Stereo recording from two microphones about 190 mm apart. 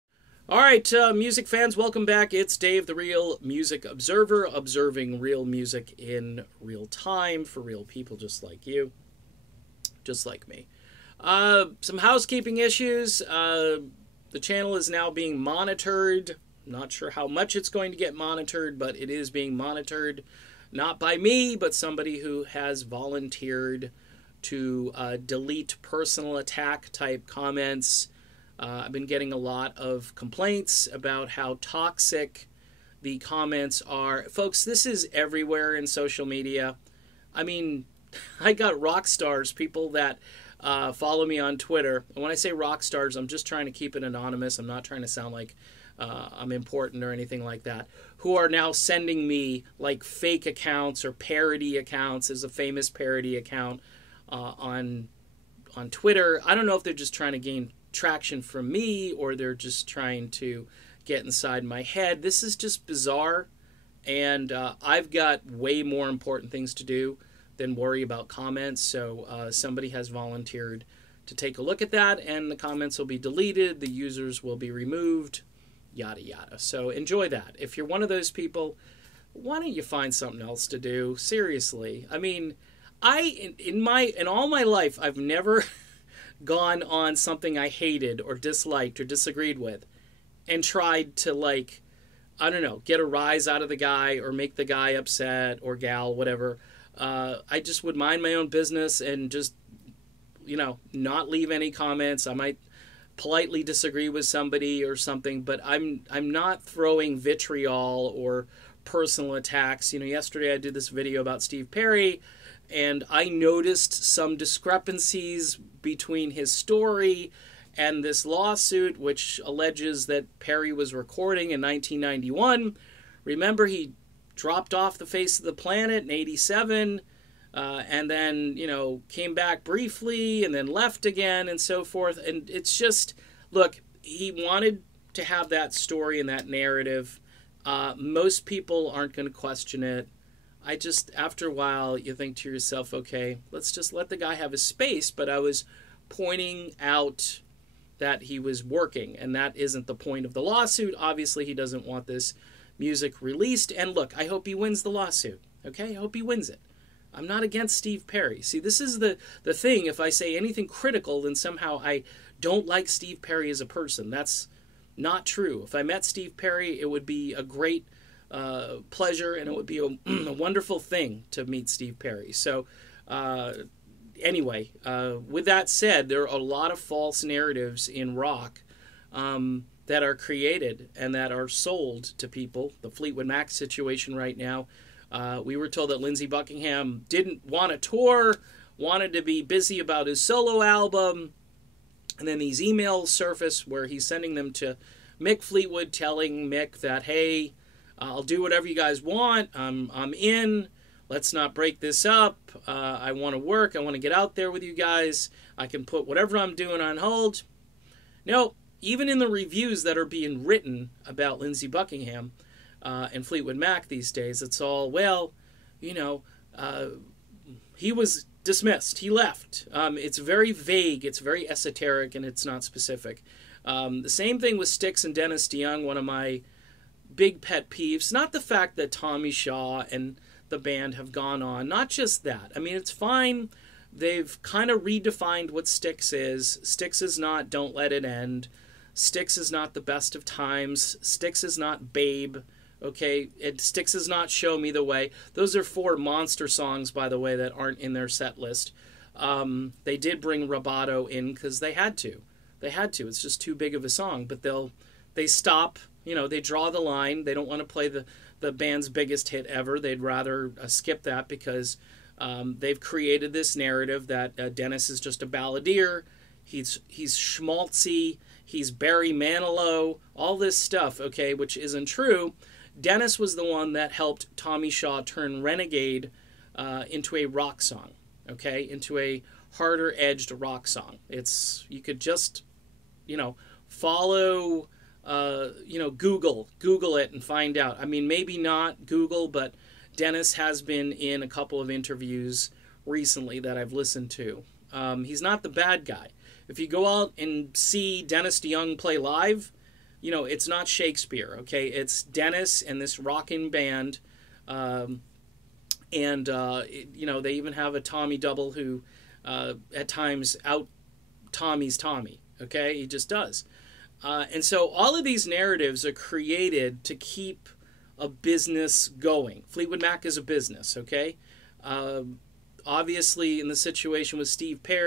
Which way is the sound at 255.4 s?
15° right (ahead or behind).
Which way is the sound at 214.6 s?
10° right (ahead or behind).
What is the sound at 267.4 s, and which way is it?
Speech, 10° right (ahead or behind).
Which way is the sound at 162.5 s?
10° right (ahead or behind).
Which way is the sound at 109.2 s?
10° right (ahead or behind).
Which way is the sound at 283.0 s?
15° right (ahead or behind).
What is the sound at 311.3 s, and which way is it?
Speech, 15° right (ahead or behind).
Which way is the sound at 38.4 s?
10° right (ahead or behind).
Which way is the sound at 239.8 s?
15° right (ahead or behind).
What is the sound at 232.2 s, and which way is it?
Speech, 10° right (ahead or behind).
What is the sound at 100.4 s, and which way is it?
Speech, 10° right (ahead or behind).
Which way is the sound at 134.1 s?
15° right (ahead or behind).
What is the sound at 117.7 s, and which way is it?
Speech, 10° right (ahead or behind).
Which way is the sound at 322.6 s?
10° right (ahead or behind).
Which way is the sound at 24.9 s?
10° right (ahead or behind).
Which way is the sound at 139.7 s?
15° right (ahead or behind).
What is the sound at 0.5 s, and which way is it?
Speech, 10° right (ahead or behind).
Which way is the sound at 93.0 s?
10° right (ahead or behind).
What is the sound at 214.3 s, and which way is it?
Speech, 30° right (ahead or behind).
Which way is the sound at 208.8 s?
10° right (ahead or behind).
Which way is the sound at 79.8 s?
15° right (ahead or behind).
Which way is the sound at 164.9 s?
15° right (ahead or behind).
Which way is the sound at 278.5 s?
10° right (ahead or behind).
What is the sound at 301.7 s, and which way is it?
Speech, 15° right (ahead or behind).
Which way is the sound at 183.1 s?
15° right (ahead or behind).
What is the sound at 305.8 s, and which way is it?
Speech, 10° right (ahead or behind).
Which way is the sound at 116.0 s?
10° right (ahead or behind).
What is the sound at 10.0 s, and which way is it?
Speech, 10° right (ahead or behind).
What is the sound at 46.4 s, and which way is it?
Speech, 15° right (ahead or behind).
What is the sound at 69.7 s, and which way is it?
Speech, 15° right (ahead or behind).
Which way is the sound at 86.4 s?
10° right (ahead or behind).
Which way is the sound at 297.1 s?
10° right (ahead or behind).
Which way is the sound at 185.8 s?
10° right (ahead or behind).